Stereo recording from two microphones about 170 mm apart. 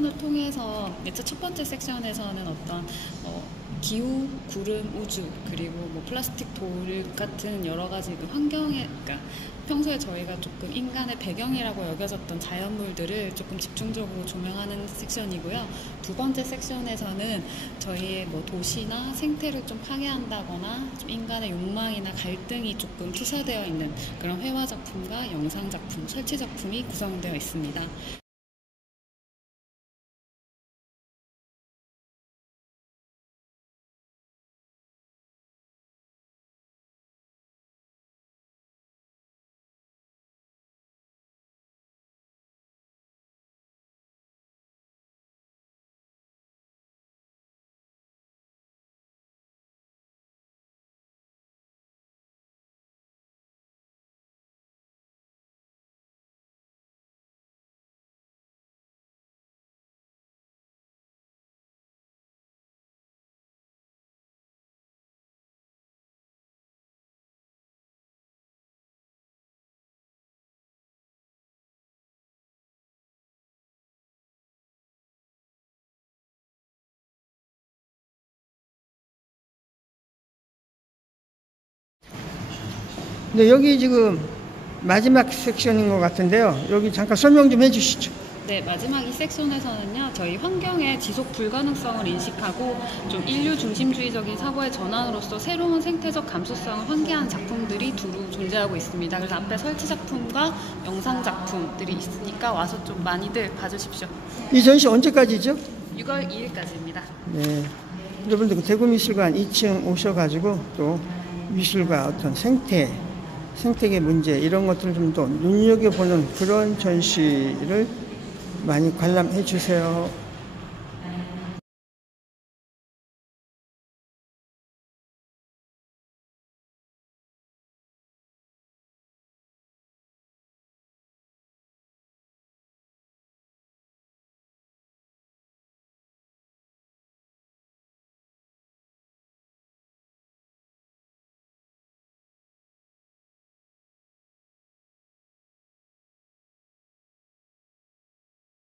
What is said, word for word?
을 통해서 첫 번째 섹션에서는 어떤 어, 기후, 구름, 우주, 그리고 뭐 플라스틱 돌 같은 여러 가지 환경에, 그러니까 평소에 저희가 조금 인간의 배경이라고 여겨졌던 자연물들을 조금 집중적으로 조명하는 섹션이고요. 두 번째 섹션에서는 저희의 뭐 도시나 생태를 좀 파괴한다거나 좀 인간의 욕망이나 갈등이 조금 투사되어 있는 그런 회화 작품과 영상 작품, 설치 작품이 구성되어 있습니다. 네, 여기 지금 마지막 섹션인 것 같은데요. 여기 잠깐 설명 좀 해주시죠. 네, 마지막 이 섹션에서는요, 저희 환경의 지속 불가능성을 인식하고 좀 인류 중심주의적인 사고의 전환으로서 새로운 생태적 감수성을 환기하는 작품들이 두루 존재하고 있습니다. 그래서 앞에 설치 작품과 영상 작품들이 있으니까 와서 좀 많이들 봐주십시오. 이 전시 언제까지죠? 유월 이일까지입니다. 네, 여러분들 대구미술관 이 층 오셔가지고 또 미술과 어떤 생태, 생태계 문제 이런 것들을 좀 더 눈여겨보는 그런 전시를 많이 관람해 주세요.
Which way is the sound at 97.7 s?
35° left (ahead or behind).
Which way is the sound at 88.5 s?
50° left (ahead or behind).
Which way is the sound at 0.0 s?
45° left (ahead or behind).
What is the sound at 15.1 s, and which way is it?
A woman's voice, 45° left (ahead or behind).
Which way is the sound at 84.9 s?
Centre (ahead or behind).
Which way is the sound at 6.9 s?
45° left (ahead or behind).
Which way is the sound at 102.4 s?
25° left (ahead or behind).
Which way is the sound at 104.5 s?
10° right (ahead or behind).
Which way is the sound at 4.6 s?
45° left (ahead or behind).